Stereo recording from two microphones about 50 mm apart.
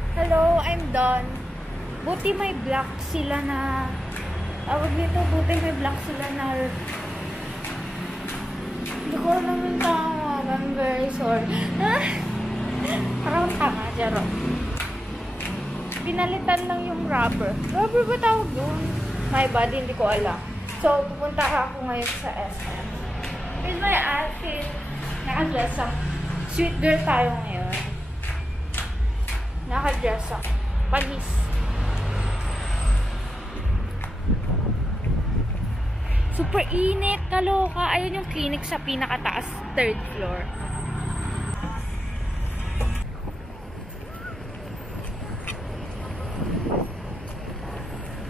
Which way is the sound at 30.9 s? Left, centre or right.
Right.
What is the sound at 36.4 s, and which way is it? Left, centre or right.
Speech, centre.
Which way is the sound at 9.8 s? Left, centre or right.
Centre.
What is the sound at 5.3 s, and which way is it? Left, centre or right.
Speech, centre.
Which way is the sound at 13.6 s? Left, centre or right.
Right.